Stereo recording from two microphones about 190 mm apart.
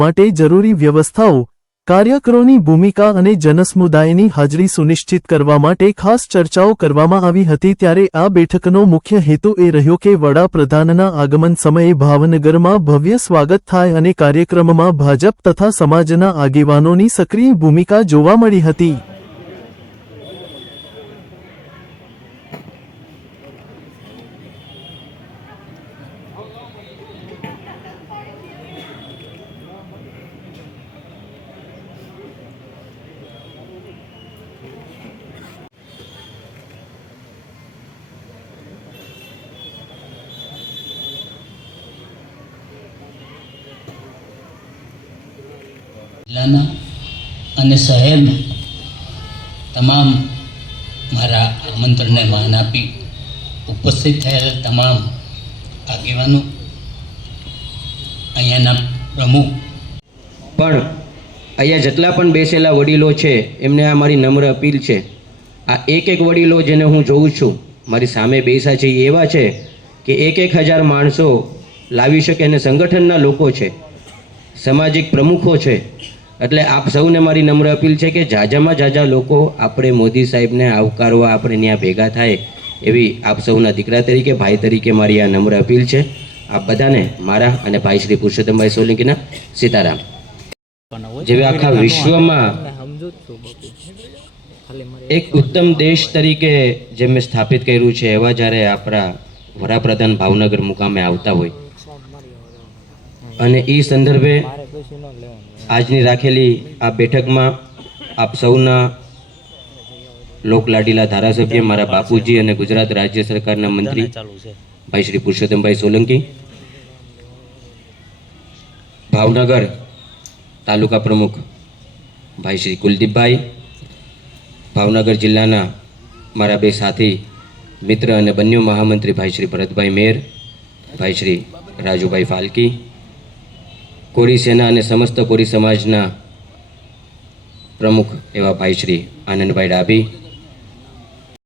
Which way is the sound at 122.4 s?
65° right (ahead or behind).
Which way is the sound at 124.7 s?
65° right (ahead or behind).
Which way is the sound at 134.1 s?
65° right (ahead or behind).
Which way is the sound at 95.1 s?
65° right (ahead or behind).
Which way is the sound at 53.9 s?
80° right.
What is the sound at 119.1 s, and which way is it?
A man's voice, 65° right (ahead or behind).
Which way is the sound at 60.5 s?
65° right (ahead or behind).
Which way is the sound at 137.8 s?
65° right (ahead or behind).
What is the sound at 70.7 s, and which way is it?
A man's voice, 65° right (ahead or behind).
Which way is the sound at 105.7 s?
70° right (ahead or behind).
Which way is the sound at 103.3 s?
65° right (ahead or behind).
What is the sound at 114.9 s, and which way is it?
Speech, 70° right (ahead or behind).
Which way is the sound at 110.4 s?
70° right (ahead or behind).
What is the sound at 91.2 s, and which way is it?
Speech, 60° right (ahead or behind).